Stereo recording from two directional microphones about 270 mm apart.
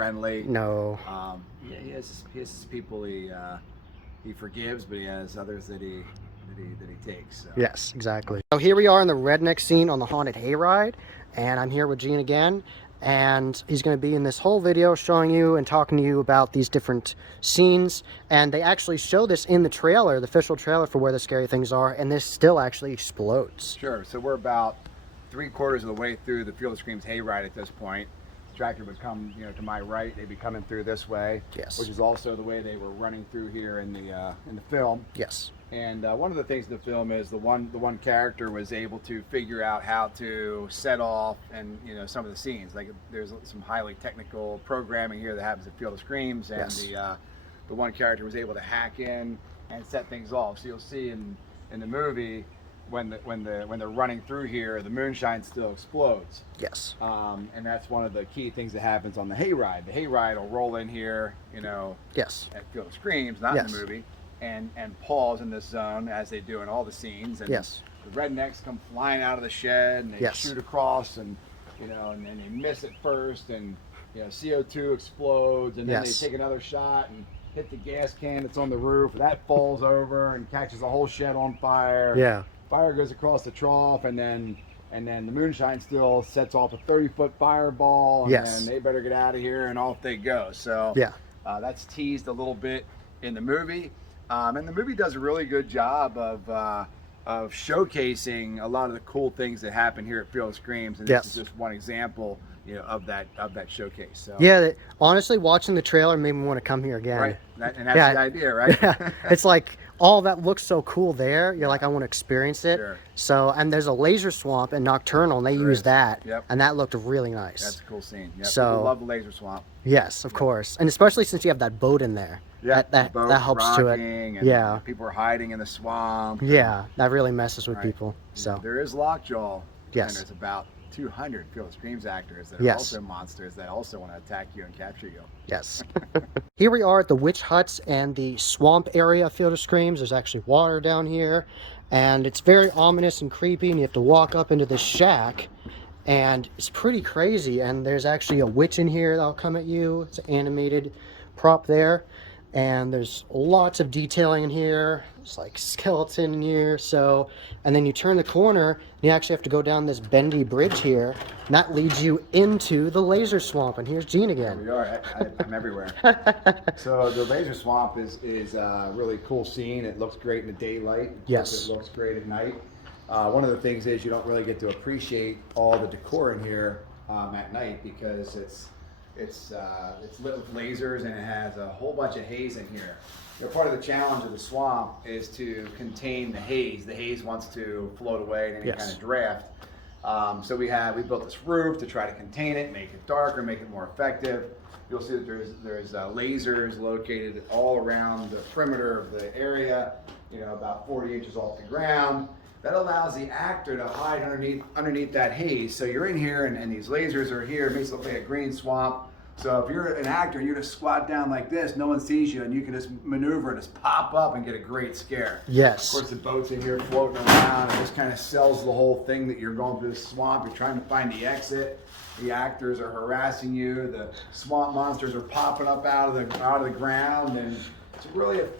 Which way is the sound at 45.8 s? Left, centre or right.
Centre.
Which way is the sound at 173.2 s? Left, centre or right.
Left.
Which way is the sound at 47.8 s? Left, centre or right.
Right.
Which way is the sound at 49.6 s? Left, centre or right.
Centre.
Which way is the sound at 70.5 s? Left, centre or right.
Centre.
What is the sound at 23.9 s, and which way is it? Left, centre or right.
Speech, centre.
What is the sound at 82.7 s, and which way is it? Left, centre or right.
Speech, left.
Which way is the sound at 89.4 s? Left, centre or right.
Centre.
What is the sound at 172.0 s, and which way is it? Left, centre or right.
Speech, left.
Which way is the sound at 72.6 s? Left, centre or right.
Left.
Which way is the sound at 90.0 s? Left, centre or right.
Centre.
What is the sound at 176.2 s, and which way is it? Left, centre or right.
Speech, left.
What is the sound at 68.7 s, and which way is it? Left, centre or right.
Speech, right.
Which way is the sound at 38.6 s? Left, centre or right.
Centre.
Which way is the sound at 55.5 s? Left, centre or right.
Left.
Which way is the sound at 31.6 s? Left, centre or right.
Centre.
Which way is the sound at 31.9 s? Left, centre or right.
Left.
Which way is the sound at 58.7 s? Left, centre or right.
Left.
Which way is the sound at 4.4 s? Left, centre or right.
Centre.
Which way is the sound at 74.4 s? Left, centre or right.
Left.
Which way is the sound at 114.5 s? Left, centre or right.
Centre.